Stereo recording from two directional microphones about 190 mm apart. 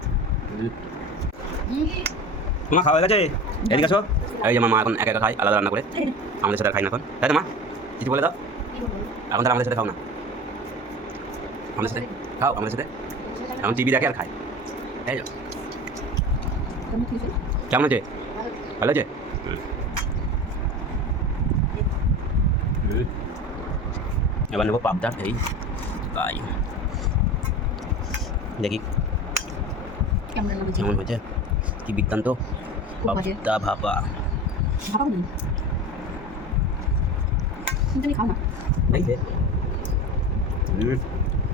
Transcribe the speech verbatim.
তোমার খাওয়া গেছে? এদিকে আসো। এই যে আমার মা এখন একা একা খাই, আলাদা রান্না করে, আমাদের সাথে খাই না এখন, তাই তো মা? কিছু বলে দাও। এখন তাহলে আমাদের সাথে খাও না, আমাদের সাথে খাও, আমাদের সাথে। এখন টিভি দেখে আর খায়। এই যাও। কেমন আছে? ভালো আছে? এবার নেবো পাবদা। এই তাই দেখি কেমন হয়েছে, কি বৃত্তান্ত। পাবদা ভাপা খাও না।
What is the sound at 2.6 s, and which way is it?
A man's voice, 40° left (ahead or behind).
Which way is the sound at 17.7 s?
10° right (ahead or behind).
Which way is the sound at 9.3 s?
15° right (ahead or behind).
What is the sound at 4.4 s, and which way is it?
A man's voice, 10° right (ahead or behind).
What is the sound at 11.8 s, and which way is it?
A man's voice, 15° right (ahead or behind).